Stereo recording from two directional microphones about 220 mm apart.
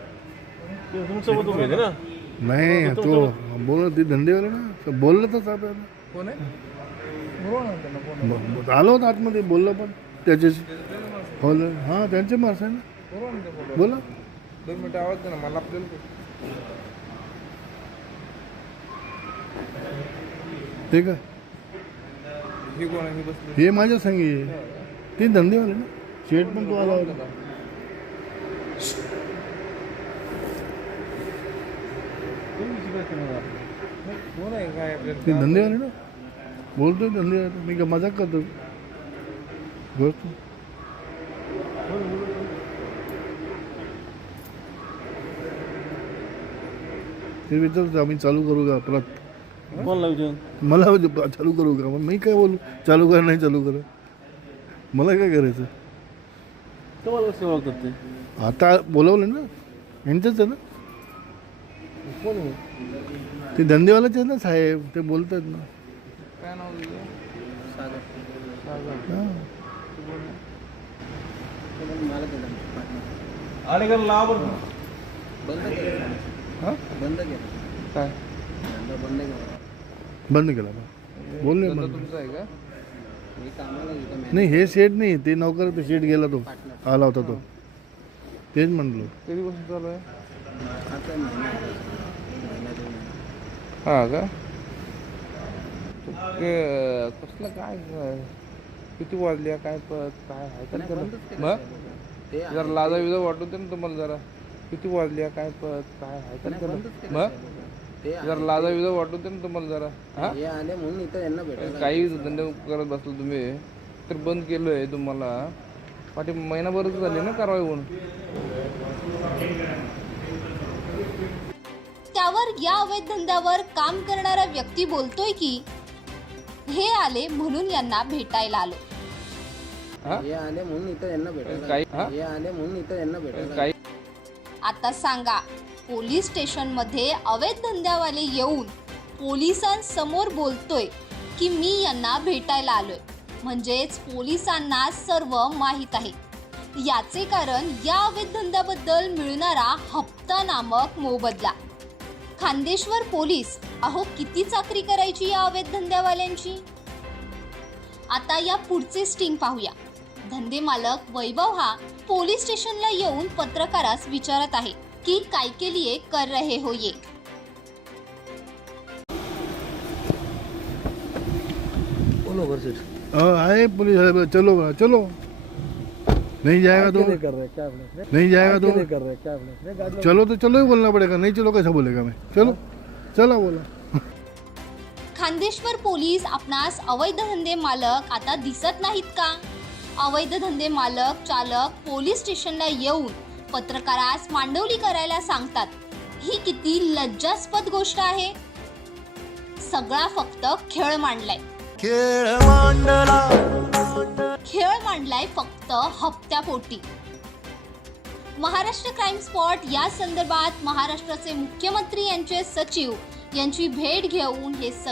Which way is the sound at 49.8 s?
25° right (ahead or behind).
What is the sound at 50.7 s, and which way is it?
A man's voice, 45° right (ahead or behind).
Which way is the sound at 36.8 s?
45° right (ahead or behind).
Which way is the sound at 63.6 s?
50° right (ahead or behind).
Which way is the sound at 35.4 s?
45° right (ahead or behind).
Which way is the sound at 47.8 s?
50° right (ahead or behind).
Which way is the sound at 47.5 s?
45° right (ahead or behind).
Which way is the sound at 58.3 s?
50° right (ahead or behind).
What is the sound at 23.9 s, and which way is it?
Speech, 45° right (ahead or behind).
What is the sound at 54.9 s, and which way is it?
A man's voice, 50° right (ahead or behind).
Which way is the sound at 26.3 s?
35° right (ahead or behind).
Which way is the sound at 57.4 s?
15° right (ahead or behind).